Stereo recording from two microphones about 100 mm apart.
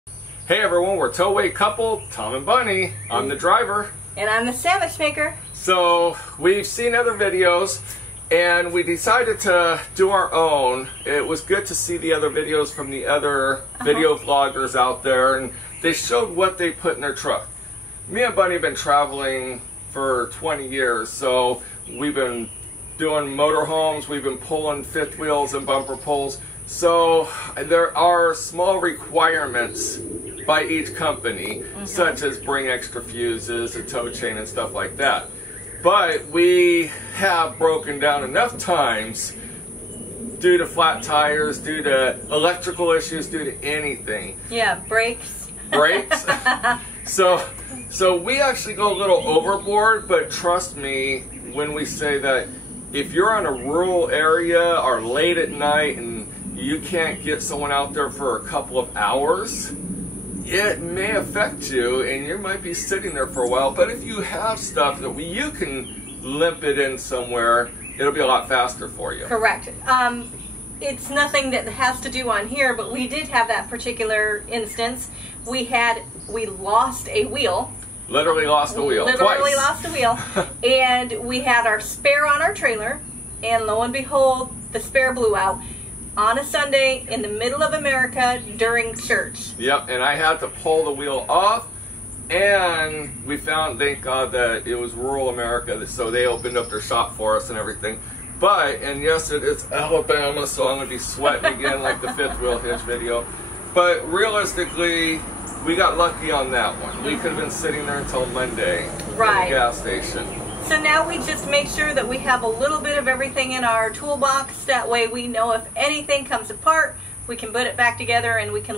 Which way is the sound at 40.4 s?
20° left (ahead or behind).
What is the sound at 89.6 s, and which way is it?
Speech, 20° left (ahead or behind).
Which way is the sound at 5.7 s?
20° left (ahead or behind).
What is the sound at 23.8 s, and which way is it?
Speech, 20° left (ahead or behind).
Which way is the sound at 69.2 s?
10° right (ahead or behind).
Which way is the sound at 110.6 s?
15° right (ahead or behind).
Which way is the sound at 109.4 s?
20° left (ahead or behind).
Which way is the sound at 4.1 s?
10° right (ahead or behind).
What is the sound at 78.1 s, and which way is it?
Speech, 20° left (ahead or behind).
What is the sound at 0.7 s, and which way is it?
Speech, 20° left (ahead or behind).